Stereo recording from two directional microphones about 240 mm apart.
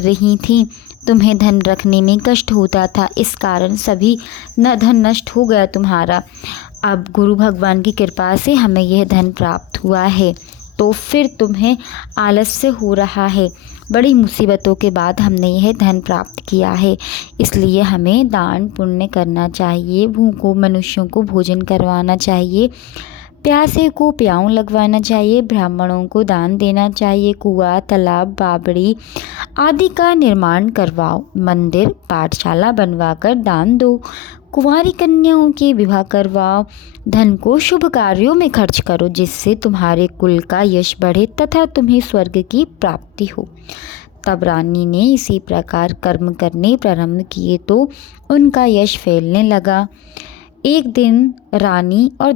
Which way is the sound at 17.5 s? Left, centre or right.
Left.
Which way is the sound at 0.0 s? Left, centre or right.
Left.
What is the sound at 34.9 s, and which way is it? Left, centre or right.
A woman's voice, left.